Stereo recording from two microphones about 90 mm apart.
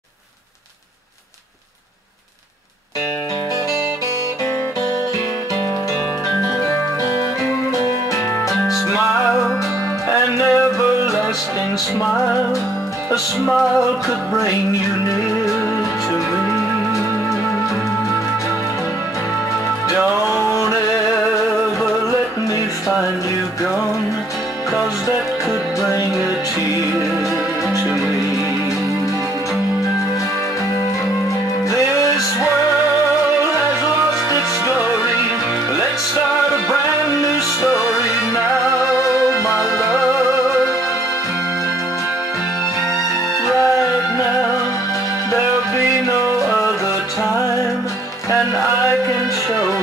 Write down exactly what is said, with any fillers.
Smile, an everlasting smile. A smile could bring you near to me. Don't ever let me find you gone, 'cause that could bring a tear to me. This world has lost its story. Let's start a brand new story now, my love. Right now, there'll be no other time, and I can show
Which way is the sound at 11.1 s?
Centre (ahead or behind).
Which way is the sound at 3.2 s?
40° left (ahead or behind).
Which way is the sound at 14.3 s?
35° left (ahead or behind).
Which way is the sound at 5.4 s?
40° right (ahead or behind).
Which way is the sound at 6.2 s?
35° left (ahead or behind).